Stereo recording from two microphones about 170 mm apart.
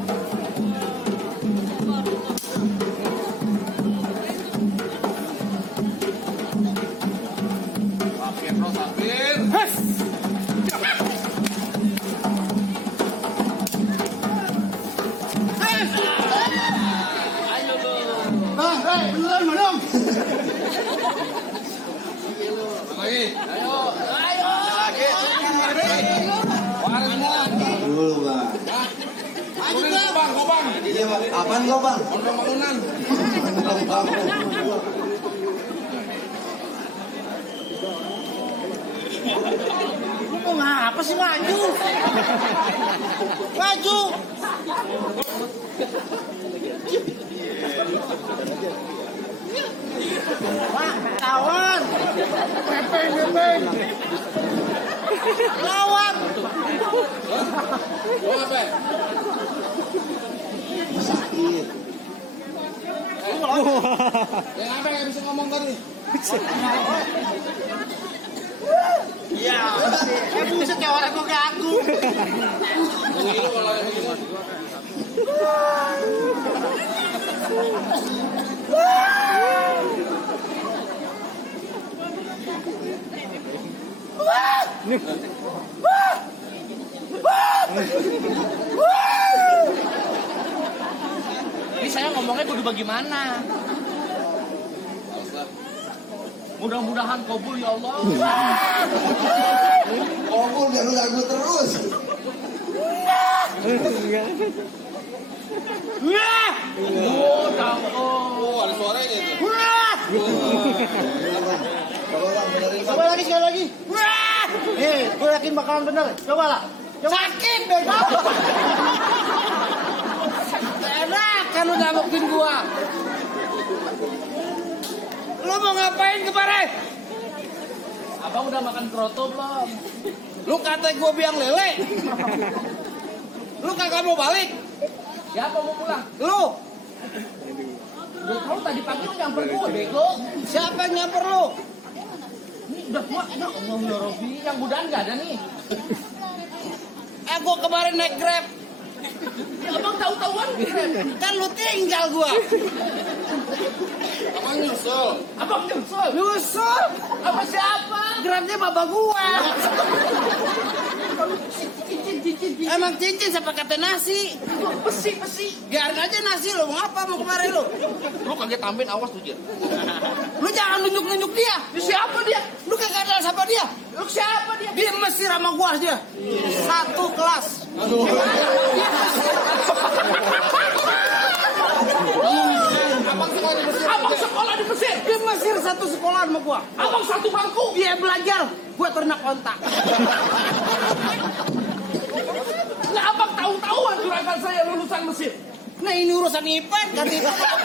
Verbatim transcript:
Beneran madam. Lagi. Ayo. Ayo. Lagi. Warung mau. Dulu, Bang. Ayo, Bang, Gobang. Iya, Bang. Apaan Gobang? Bangunan. Gobang. Lu ngapa sih maju? Maju. Wah, lawan. Pepeng, pepeng. Lawan. Lo apa? Sakit. Yang apa yang bisa ngomong tadi? Iya. Eh buset kayak orang gue ganggu. Begitu kalau yang begini. Ini saya ngomongnya kudu bagaimana? Mudah-mudahan kabul ya Allah. Kabul jangan ganggu terus. Wah! Oh, tahu. Oh, ada suaranya itu. Wah! Coba lagi sekali lagi. Wah! Nih, gue yakin bakalan bener. Coba lah. Sakit deh. Enak kan lu nyamukin gua. Lu mau ngapain kemarin? Abang udah makan kroto belum? Lu kata gua biang lele. Lu kagak mau balik? Siapa mau pulang? Lu. Udah tahu tadi pagi lu nyamper gua, bego. Siapa yang nyamper lu? Ini udah tua, ya Allah ya Robby. Yang mudahan nggak ada nih. Eh, gua kemarin naik Grab. Ya, abang tahu-tahuan Grab. Kan lu tinggal gua. Abang nyusul. Abang nyusul. Nyusul. Apa siapa? Grabnya bapak gua. Cincin, cincin, cincin. Emang cincin siapa kata nasi? Besi, besi. Biarin aja nasi lo. Mau apa mau kemarin lo? Lu kaget tambahin, awas tuh dia. Lu jangan nunjuk-nunjuk dia. Siapa dia? Lu kagak kenal siapa dia? Lu siapa dia? Dia mesir sama gua dia. Satu kelas. Aduh. Dia mesir. Abang sekolah di Mesir. Abang sekolah di Mesir. Dia Mesir satu sekolah sama gua. Abang satu bangku. Dia belajar, gua ternak ontak. Nah, abang tahu-tahuan juragan saya lulusan Mesir. Nah, ini urusan I P A kan itu.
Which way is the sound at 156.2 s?
Centre (ahead or behind).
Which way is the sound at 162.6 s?
Centre (ahead or behind).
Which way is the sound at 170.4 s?
5° left (ahead or behind).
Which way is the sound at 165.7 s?
Centre (ahead or behind).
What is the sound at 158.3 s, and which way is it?
A man's voice, centre (ahead or behind).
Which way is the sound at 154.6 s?
20° left (ahead or behind).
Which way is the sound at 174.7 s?
10° left (ahead or behind).